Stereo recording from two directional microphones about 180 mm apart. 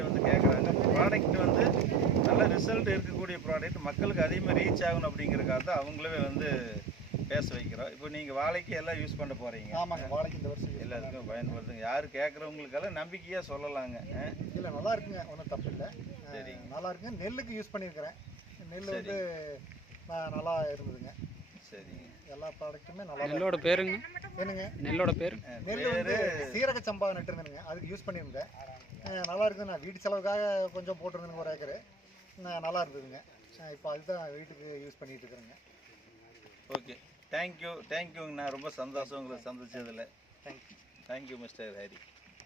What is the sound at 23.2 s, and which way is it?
Speech, centre (ahead or behind).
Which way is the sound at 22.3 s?
15° left (ahead or behind).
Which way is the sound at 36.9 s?
Centre (ahead or behind).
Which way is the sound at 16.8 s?
15° left (ahead or behind).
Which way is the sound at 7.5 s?
Centre (ahead or behind).